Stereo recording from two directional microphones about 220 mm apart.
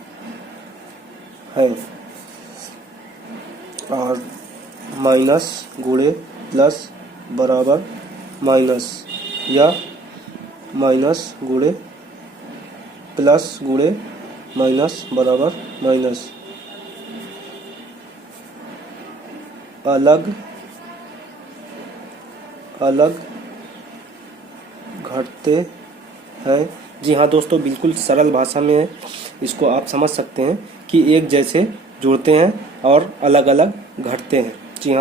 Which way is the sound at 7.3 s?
20° right (ahead or behind).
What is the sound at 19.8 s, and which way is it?
Speech, 20° right (ahead or behind).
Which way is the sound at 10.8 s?
20° right (ahead or behind).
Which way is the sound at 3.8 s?
15° right (ahead or behind).